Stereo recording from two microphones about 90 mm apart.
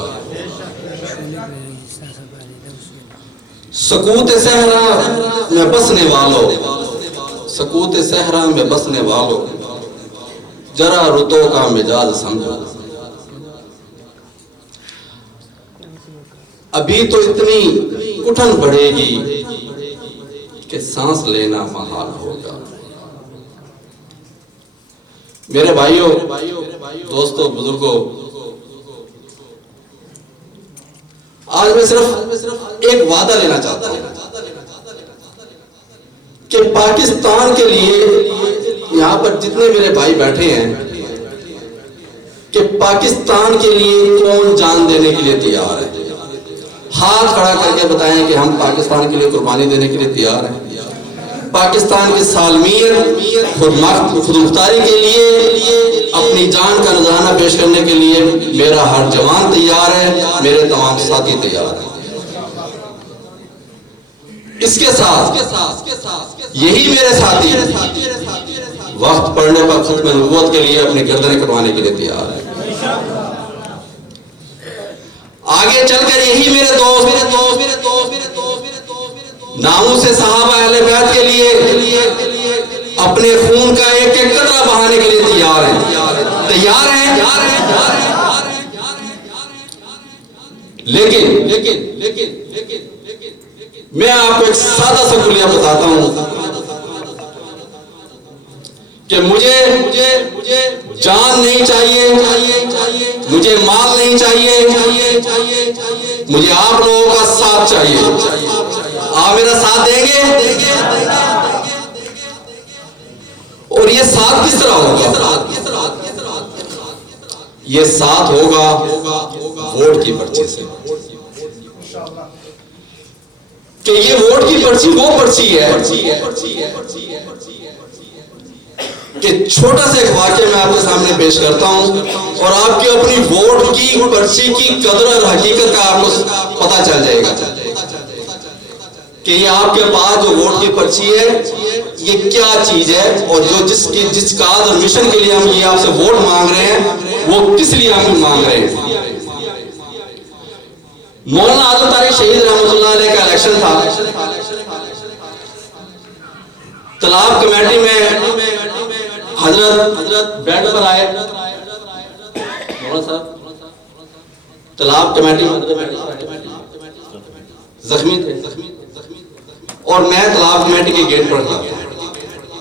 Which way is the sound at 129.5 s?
50° right (ahead or behind).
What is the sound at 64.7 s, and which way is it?
A man's voice, 50° right (ahead or behind).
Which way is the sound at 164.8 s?
45° right (ahead or behind).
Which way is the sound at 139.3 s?
50° right (ahead or behind).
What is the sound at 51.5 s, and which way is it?
Speech, 50° right (ahead or behind).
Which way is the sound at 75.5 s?
50° right (ahead or behind).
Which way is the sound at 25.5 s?
45° right (ahead or behind).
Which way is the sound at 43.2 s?
45° right (ahead or behind).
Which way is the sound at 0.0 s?
50° right (ahead or behind).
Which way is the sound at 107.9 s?
50° right (ahead or behind).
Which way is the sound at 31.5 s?
45° right (ahead or behind).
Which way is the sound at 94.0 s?
50° right (ahead or behind).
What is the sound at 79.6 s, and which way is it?
A man's voice, 50° right (ahead or behind).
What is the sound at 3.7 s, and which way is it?
A man's voice, 45° right (ahead or behind).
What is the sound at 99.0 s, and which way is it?
A man's voice, 45° right (ahead or behind).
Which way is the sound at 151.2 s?
45° right (ahead or behind).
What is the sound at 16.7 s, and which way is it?
A man's voice, 45° right (ahead or behind).